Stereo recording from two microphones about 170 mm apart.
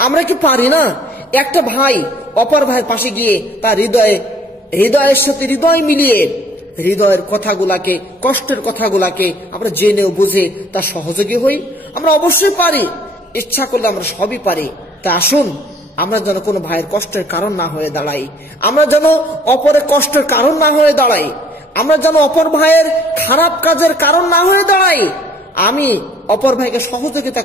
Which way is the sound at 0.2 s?
10° left (ahead or behind).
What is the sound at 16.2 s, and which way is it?
A man's voice, 10° left (ahead or behind).